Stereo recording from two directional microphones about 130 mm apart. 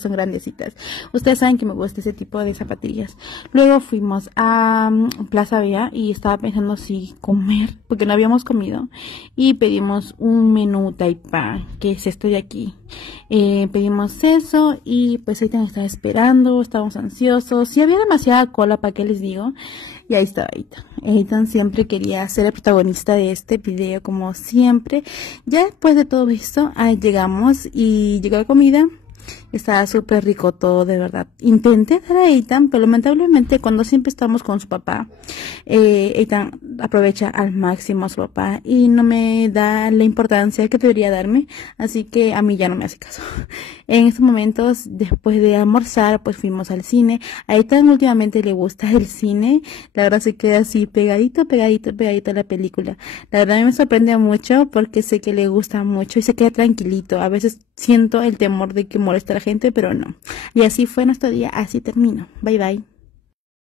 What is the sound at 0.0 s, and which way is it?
Speech, 30° left (ahead or behind).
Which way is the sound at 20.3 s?
35° left (ahead or behind).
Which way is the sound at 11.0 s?
45° left (ahead or behind).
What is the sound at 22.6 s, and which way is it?
A woman's voice, 45° left (ahead or behind).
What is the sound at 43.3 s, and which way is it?
A woman's voice, 45° left (ahead or behind).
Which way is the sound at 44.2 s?
35° left (ahead or behind).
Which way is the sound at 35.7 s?
45° left (ahead or behind).